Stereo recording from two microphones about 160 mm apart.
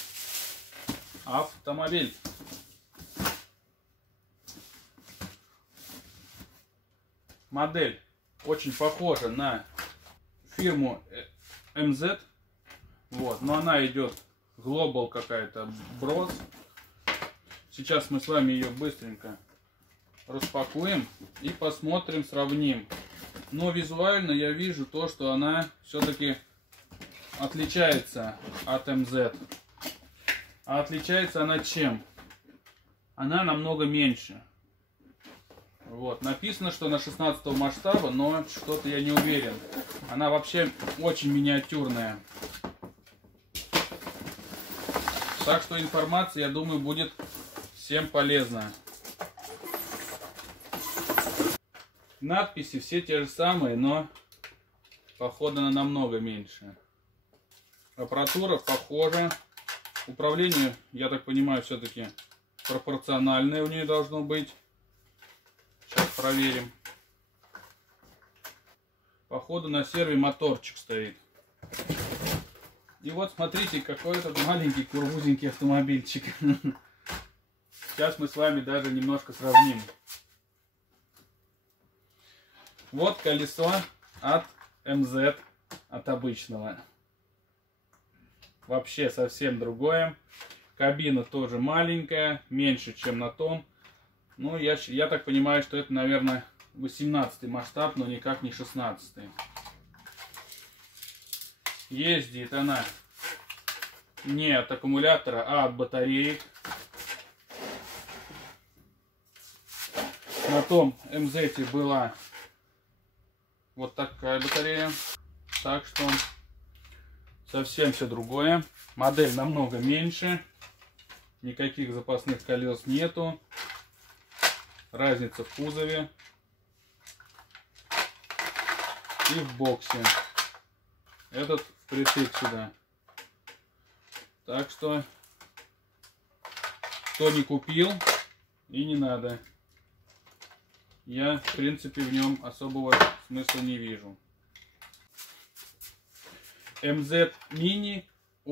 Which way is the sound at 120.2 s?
35° right (ahead or behind).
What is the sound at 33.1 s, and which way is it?
Speech, 25° right (ahead or behind).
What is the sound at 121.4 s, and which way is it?
Speech, 30° right (ahead or behind).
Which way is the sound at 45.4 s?
30° right (ahead or behind).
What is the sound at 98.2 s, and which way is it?
Speech, 35° right (ahead or behind).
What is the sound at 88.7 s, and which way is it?
Speech, 30° right (ahead or behind).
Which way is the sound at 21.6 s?
30° right (ahead or behind).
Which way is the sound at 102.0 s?
30° right (ahead or behind).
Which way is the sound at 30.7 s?
30° right (ahead or behind).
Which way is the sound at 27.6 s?
30° right (ahead or behind).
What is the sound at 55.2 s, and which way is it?
Speech, 35° right (ahead or behind).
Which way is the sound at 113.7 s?
30° right (ahead or behind).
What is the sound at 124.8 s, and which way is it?
Speech, 35° right (ahead or behind).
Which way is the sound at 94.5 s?
40° right (ahead or behind).